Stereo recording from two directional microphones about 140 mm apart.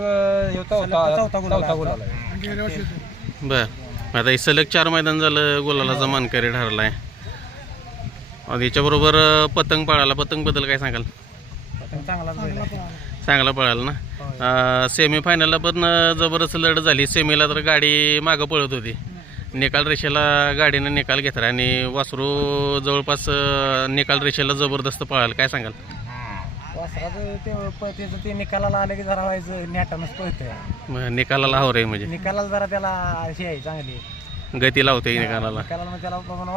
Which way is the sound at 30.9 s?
10° left (ahead or behind).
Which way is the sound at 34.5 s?
10° left (ahead or behind).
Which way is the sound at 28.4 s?
70° left (ahead or behind).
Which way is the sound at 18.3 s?
10° left (ahead or behind).